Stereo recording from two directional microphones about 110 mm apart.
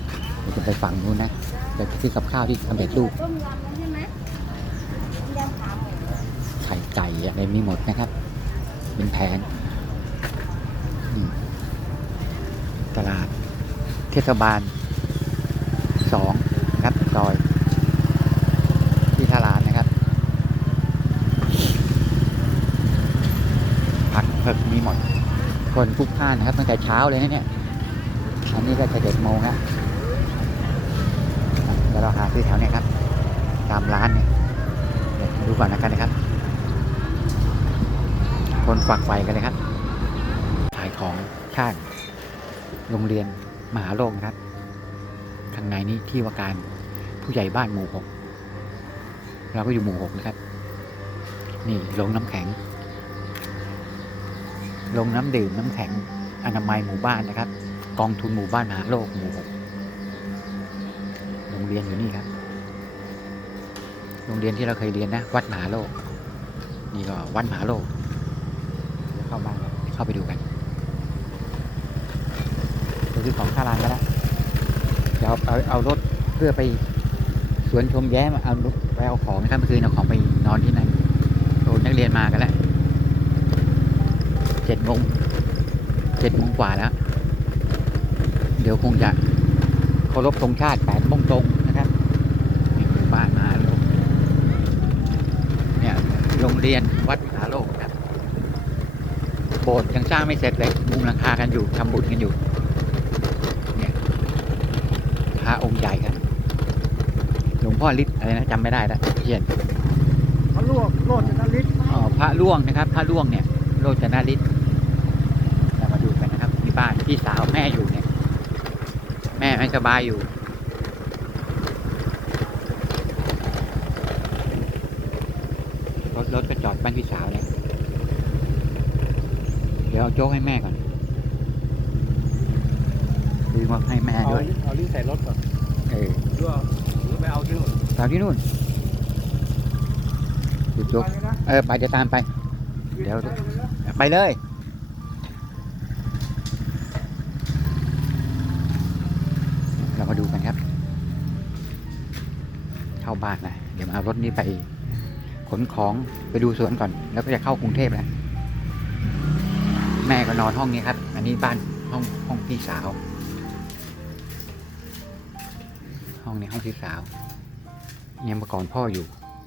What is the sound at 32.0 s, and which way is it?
Speech, 30° right (ahead or behind).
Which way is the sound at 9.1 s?
45° right (ahead or behind).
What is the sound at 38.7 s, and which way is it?
Speech, 10° right (ahead or behind).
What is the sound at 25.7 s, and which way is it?
Speech, 40° right (ahead or behind).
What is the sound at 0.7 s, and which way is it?
Speech, 40° right (ahead or behind).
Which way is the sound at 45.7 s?
15° right (ahead or behind).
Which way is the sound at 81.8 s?
Centre (ahead or behind).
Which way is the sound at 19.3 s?
30° right (ahead or behind).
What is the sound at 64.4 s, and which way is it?
Speech, 5° left (ahead or behind).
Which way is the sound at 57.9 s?
10° left (ahead or behind).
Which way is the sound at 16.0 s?
30° right (ahead or behind).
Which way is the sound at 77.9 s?
25° left (ahead or behind).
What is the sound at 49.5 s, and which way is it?
Speech, 10° right (ahead or behind).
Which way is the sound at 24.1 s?
20° right (ahead or behind).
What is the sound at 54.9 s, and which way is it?
Speech, 25° right (ahead or behind).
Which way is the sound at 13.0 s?
20° right (ahead or behind).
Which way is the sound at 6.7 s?
45° right (ahead or behind).